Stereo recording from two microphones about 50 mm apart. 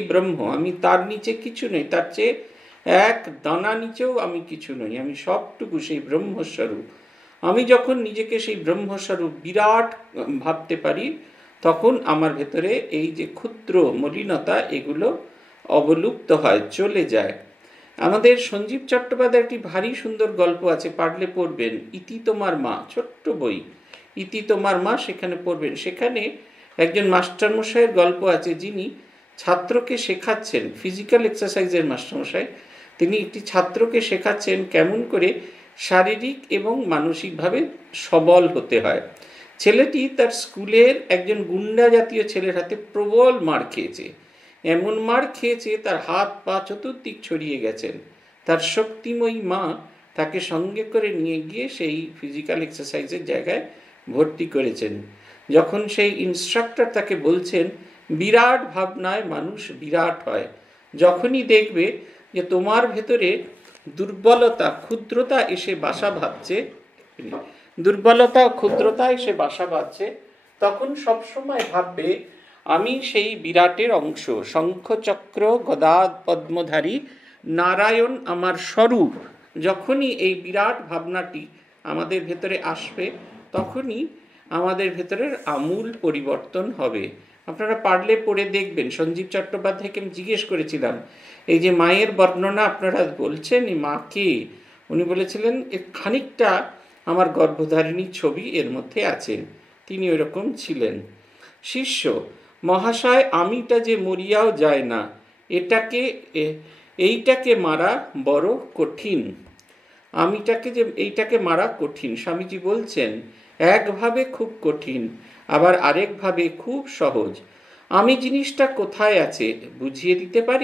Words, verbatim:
ব্রহ্ম, আমি তার নিচে কিছু নই, তার চেয়ে এক দানা নিচেও আমি কিছু নই, আমি সবটুকু সেই ব্রহ্মস্বরূপ। আমি যখন নিজেকে সেই ব্রহ্মস্বরূপ বিরাট ভাবতে পারি, তখন আমার ভেতরে এই যে ক্ষুদ্র মলিনতা এগুলো অবলুপ্ত হয়, চলে যায়। আমাদের সঞ্জীব চট্টোপাধ্যায়ের একটি ভারী সুন্দর গল্প আছে, পারলে পড়বেন, ইতি তোমার মা, ছোট্ট বই, ইতি তোমার মা, সেখানে পড়বেন। সেখানে একজন মাস্টারমশাইয়ের গল্প আছে, যিনি ছাত্রকে শেখাচ্ছেন, ফিজিক্যাল এক্সারসাইজের মাস্টারমশাই, তিনি একটি ছাত্রকে শেখাচ্ছেন কেমন করে শারীরিক এবং মানসিকভাবে সবল হতে হয়। ছেলেটি তার স্কুলের একজন গুন্ডা জাতীয় ছেলের হাতে প্রবল মার খেয়েছে, এমন মার খেয়েছে তার হাত পা চতুর্দিক ছড়িয়ে গেছেন। তার শক্তিময়ী মা তাকে সঙ্গে করে নিয়ে গিয়ে সেই ফিজিক্যাল এক্সারসাইজের জায়গায় ভর্তি করেছেন। যখন সেই ইনস্ট্রাক্টর তাকে বলছেন, বিরাট ভাবনায় মানুষ বিরাট হয়, যখনই দেখবে যে তোমার ভেতরে দুর্বলতা ক্ষুদ্রতা এসে বাসা বাঁধছে, দুর্বলতা ক্ষুদ্রতা এসে বাসা বাঁধছে, তখন সবসময় ভাববে আমি সেই বিরাটের অংশ, শঙ্খচক্র গদা পদ্মধারী নারায়ণ আমার স্বরূপ। যখনই এই বিরাট ভাবনাটি আমাদের ভেতরে আসবে, তখনই আমাদের ভেতরের আমূল পরিবর্তন হবে। আপনারা পারলে পড়ে দেখবেন। সঞ্জীব চট্টোপাধ্যায়কে আমি জিজ্ঞেস করেছিলাম, এই যে মায়ের বর্ণনা আপনারা বলছেন, এই মা কে? উনি বলেছিলেন খানিকটা আমার গর্ভধারিণী ছবি এর মধ্যে আছে, তিনি ওইরকম ছিলেন। শিষ্য, মহাশয় আমিটা যে মরিয়াও যায় না, এটাকে এইটাকে মারা বড় কঠিন, আমিটাকে যে এইটাকে মারা কঠিন। স্বামীজি বলছেন একভাবে খুব কঠিন, আবার আরেকভাবে খুব সহজ। আমি জিনিসটা কোথায় আছে বুঝিয়ে দিতে পারি?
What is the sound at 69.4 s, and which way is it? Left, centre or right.
Speech, centre.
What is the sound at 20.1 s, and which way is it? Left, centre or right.
Speech, centre.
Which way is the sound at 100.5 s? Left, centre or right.
Centre.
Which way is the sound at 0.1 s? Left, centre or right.
Centre.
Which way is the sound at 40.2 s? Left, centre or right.
Centre.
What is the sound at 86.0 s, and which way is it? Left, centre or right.
Speech, centre.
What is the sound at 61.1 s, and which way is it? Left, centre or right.
Speech, centre.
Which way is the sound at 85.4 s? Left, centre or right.
Right.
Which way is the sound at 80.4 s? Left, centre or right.
Centre.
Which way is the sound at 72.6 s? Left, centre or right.
Centre.